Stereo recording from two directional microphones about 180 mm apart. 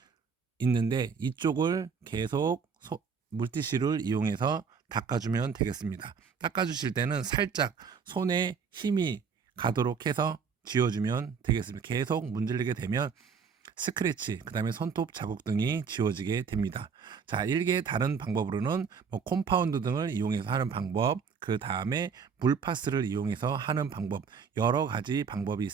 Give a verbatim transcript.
있는데 이쪽을 계속 소, 물티슈를 이용해서 닦아주면 되겠습니다. 닦아주실 때는 살짝 손에 힘이 가도록 해서 지워주면 되겠습니다. 계속 문지르게 되면 스크래치, 그 다음에 손톱 자국 등이 지워지게 됩니다. 자, 일개 다른 방법으로는 뭐 콤파운드 등을 이용해서 하는 방법, 그 다음에 물파스를 이용해서 하는 방법, 여러 가지 방법이 있습니다.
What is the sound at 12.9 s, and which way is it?
Speech, 25° right (ahead or behind).